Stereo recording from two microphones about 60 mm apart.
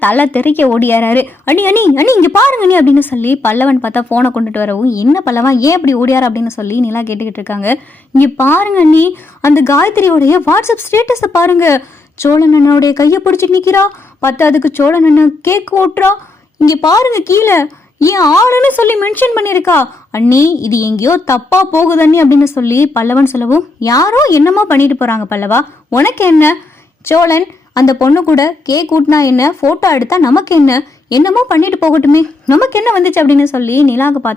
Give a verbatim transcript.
தலை தெறிக்க ஓடியாராரு. அண்ணி அண்ணி அண்ணி இங்க பாருங்க நீ அப்படின்னு சொல்லி பல்லவன் பார்த்தா போனை கொண்டுட்டு வரவும், என்ன பல்லவன் ஏன் அப்படி ஓடியாரு அப்படின்னு சொல்லி நிலா கேட்டுக்கிட்டு இருக்காங்க. இங்க பாருங்க அண்ணி, அந்த காயத்ரியோடைய வாட்ஸ்அப் ஸ்டேட்டஸை பாருங்க. சோழன் அண்ணனுடைய கையை பிடிச்சிட்டு நிக்கிறா, பத்தாதுக்கு சோழன் அண்ணன் கேக் ஓட்டுறா. இங்க பாருங்க கீழே ஏன் ஆளுன்னு சொல்லி மென்ஷன் பண்ணியிருக்கா. அண்ணி இது எங்கேயோ தப்பா போகுதண்ணி அப்படின்னு சொல்லி பல்லவன் சொல்லவும், யாரோ என்னமா பண்ணிட்டு போறாங்க பல்லவா, உனக்கு என்ன? சோழன் அந்த பொண்ணு கூட கேக் ஊட்டினா என்ன, போட்டோ எடுத்தா நமக்கு என்ன, என்னமோ பண்ணிட்டு போகட்டுமே, நமக்கு என்ன வந்துச்சு அப்படின்னு சொல்லி நிலாவுக்கு பார்த்து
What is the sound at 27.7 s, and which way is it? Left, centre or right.
Speech, left.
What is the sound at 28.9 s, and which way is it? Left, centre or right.
Speech, left.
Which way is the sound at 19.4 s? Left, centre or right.
Left.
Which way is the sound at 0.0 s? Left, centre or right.
Left.